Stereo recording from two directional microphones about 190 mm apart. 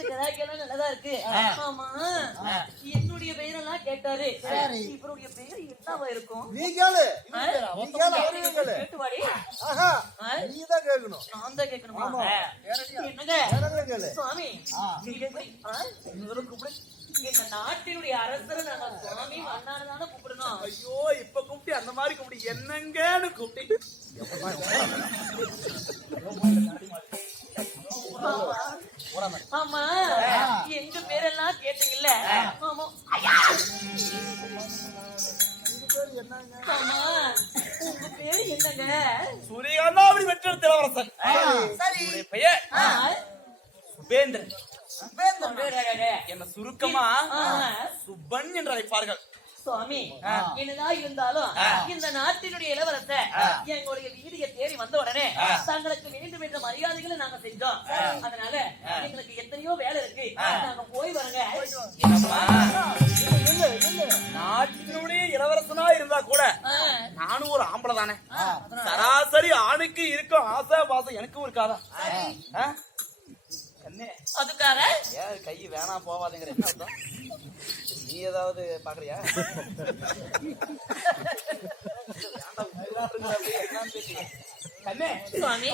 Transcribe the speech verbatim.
நல்லதா இருக்கு. ஆமா என்னுடைய பெயரெல்லாம் கேட்டாரு. இவருடைய பெயர் என்னவா இருக்கும்? நீ கேளு. கேட்டுவாடி. நீதான் கேட்கணும். நான் தான் கேட்கணுமா? என்னங்க சுவாமி கூப்பிடு. எங்க நாட்டினுடைய அரசர் நாங்க சுவாமி அண்ணானதான கூப்பிடணும். ஐயோ இப்ப கூப்பிட்டு அந்த மாதிரி கூப்பிட்டு என்னங்கன்னு கூப்பிட்டு ஆமா எங்க பேரெல்லாம் கேட்டீங்கல்ல. ஆமா ஆமா உங்க பேரு என்னங்க? சூரியகாந்தாவளி வெற்றெடுத்த இளவரசன். சரி பெயர் சுபேந்திரன். என்ன சுருக்கமா சுப்பன் என்று அழைப்பார்கள். சுவாமி என்னதான் இருந்தாலும் இந்த நாட்டினுடைய இளவரசர் எங்களுடைய வீதியை தேடி வந்த உடனே தங்களுக்கு வேண்டும் என்ற மரியாதைகளை நாங்க செஞ்சோம். அதனால எங்களுக்கு எத்தனையோ வேலை இருக்கு, நாங்க போய் வரங்க. நாட்டினுடைய இளவரசனா இருந்தா கூட நானும் ஒரு ஆம்பளை தானே. சராசரி ஆணுக்கு இருக்கும் ஆசை பாசம் எனக்கும் இருக்காதா? அதுக்காக கை வேணாம் போவாதுங்கிற என்ன அர்த்தம்? நீ ஏதாவது பாக்குறியா? என்னன்னு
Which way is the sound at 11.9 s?
15° right (ahead or behind).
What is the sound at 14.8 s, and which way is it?
A man's voice, 20° right (ahead or behind).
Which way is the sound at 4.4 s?
15° right (ahead or behind).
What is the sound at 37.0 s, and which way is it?
Speech, 30° left (ahead or behind).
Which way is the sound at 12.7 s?
Centre (ahead or behind).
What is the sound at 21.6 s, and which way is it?
Speech, 5° left (ahead or behind).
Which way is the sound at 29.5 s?
Centre (ahead or behind).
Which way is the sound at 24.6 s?
20° right (ahead or behind).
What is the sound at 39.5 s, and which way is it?
A man's voice, centre (ahead or behind).